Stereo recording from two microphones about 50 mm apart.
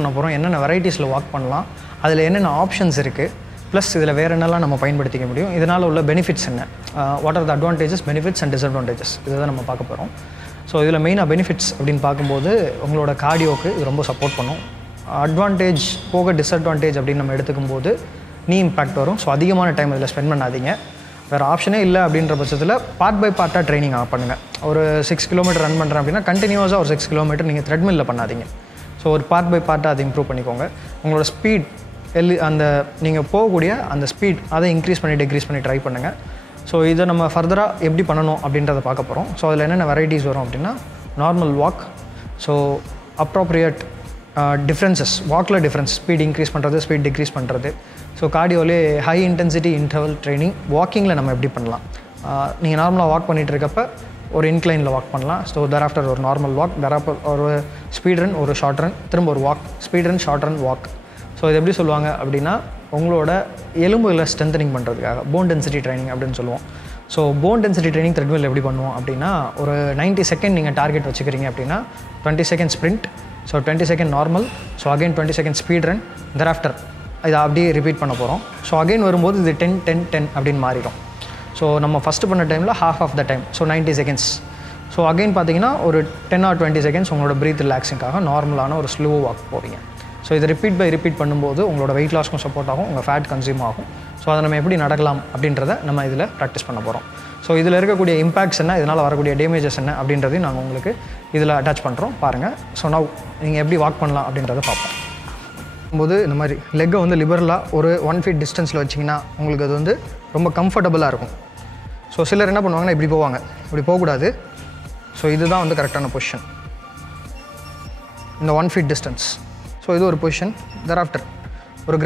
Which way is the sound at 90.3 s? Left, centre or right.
Centre.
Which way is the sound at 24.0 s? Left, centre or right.
Centre.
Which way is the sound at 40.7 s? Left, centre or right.
Centre.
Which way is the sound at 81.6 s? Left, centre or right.
Centre.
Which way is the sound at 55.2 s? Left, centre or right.
Centre.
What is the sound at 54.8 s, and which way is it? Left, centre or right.
Speech, centre.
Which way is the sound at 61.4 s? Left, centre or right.
Centre.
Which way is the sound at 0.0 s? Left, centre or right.
Centre.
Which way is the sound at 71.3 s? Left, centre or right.
Centre.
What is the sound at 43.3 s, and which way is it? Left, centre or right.
Speech, centre.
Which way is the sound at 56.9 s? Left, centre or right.
Centre.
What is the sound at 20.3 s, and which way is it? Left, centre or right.
A man's voice, centre.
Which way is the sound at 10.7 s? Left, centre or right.
Centre.